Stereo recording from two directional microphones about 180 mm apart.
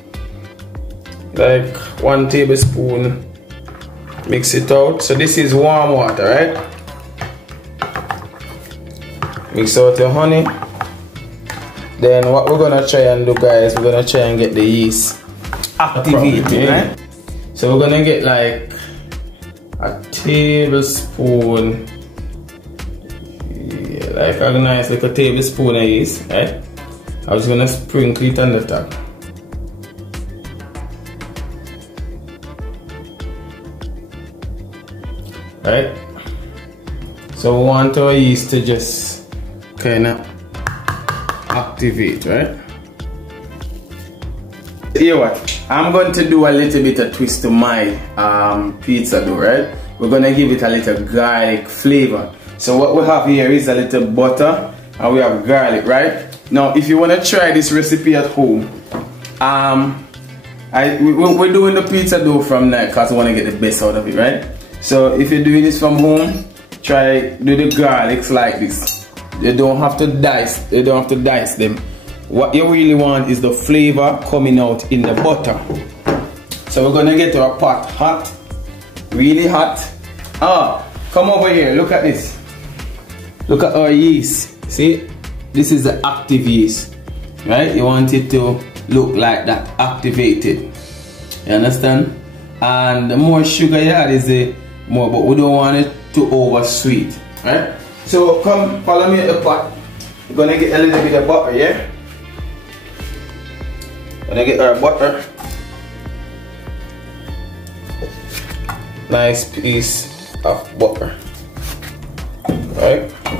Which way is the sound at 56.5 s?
Centre (ahead or behind).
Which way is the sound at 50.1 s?
15° right (ahead or behind).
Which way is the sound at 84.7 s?
30° left (ahead or behind).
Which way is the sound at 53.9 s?
15° right (ahead or behind).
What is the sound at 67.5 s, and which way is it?
A man's voice, 10° right (ahead or behind).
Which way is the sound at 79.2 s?
15° right (ahead or behind).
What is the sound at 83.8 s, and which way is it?
Speech, 60° left (ahead or behind).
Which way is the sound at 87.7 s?
35° left (ahead or behind).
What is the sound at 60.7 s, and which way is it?
A man's voice, 10° right (ahead or behind).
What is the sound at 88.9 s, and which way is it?
Speech, 50° left (ahead or behind).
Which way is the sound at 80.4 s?
5° right (ahead or behind).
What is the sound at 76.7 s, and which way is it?
Speech, 40° right (ahead or behind).